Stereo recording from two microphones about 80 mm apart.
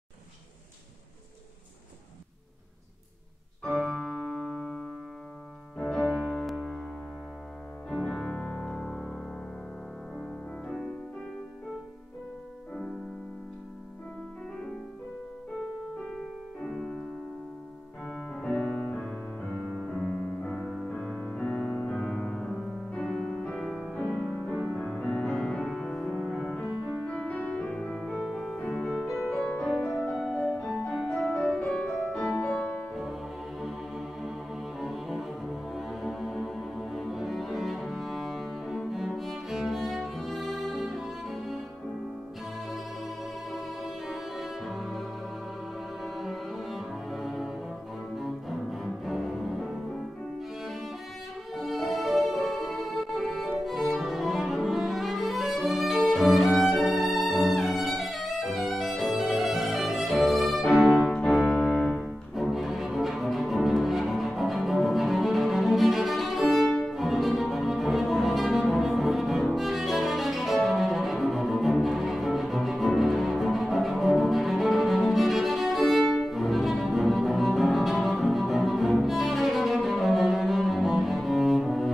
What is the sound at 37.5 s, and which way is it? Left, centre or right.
Cello, centre.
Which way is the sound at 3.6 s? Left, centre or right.
Centre.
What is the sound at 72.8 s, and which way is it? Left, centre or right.
Music, centre.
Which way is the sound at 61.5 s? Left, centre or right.
Centre.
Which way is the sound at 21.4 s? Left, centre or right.
Centre.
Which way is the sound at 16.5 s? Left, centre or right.
Centre.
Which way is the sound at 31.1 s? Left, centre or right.
Centre.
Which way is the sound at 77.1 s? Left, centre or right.
Centre.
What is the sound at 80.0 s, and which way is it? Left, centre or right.
Cello, centre.